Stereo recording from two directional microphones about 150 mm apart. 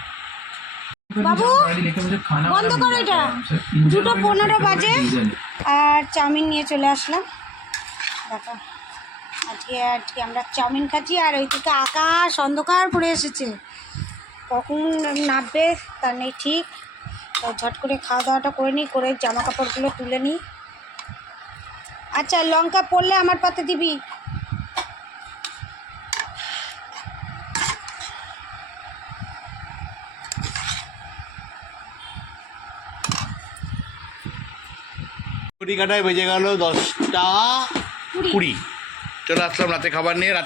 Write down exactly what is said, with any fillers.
বাবু বন্ধ করো এটা, দুটো পনেরো বাজে আর চাউমিন নিয়ে চলে আসলাম। দেখো আজকে আজকে আমরা চাউমিন খাচ্ছি আর ওই থেকে আকাশ অন্ধকার পড়ে এসেছে, কখন নামবে তার নেই ঠিক। ঝট করে খাওয়া দাওয়াটা করে নিই, করে জামা কাপড়গুলো তুলে নিই। আচ্ছা লঙ্কা পড়লে আমার পাতে দিবি। কুড়ি কাটায় বেজে গেল দশটা কুড়ি, চলে আসলাম রাতে খাবার নিয়ে।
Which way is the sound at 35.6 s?
Centre (ahead or behind).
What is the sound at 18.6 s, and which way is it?
Speech, 5° left (ahead or behind).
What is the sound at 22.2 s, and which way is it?
Speech, 55° left (ahead or behind).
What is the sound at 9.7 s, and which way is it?
Speech, 10° left (ahead or behind).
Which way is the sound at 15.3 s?
Centre (ahead or behind).